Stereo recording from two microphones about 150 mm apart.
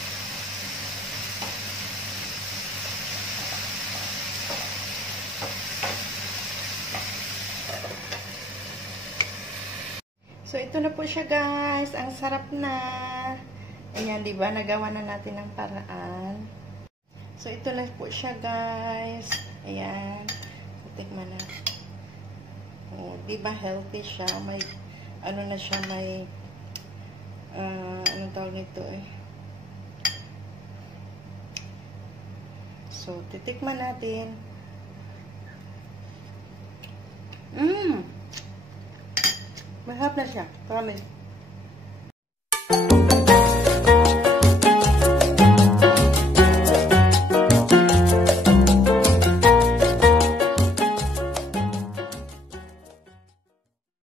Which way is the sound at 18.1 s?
30° right (ahead or behind).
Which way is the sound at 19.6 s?
30° right (ahead or behind).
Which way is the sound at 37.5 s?
25° right (ahead or behind).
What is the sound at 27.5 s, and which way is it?
A woman's voice, 35° right (ahead or behind).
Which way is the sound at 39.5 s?
20° right (ahead or behind).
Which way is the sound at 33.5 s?
25° right (ahead or behind).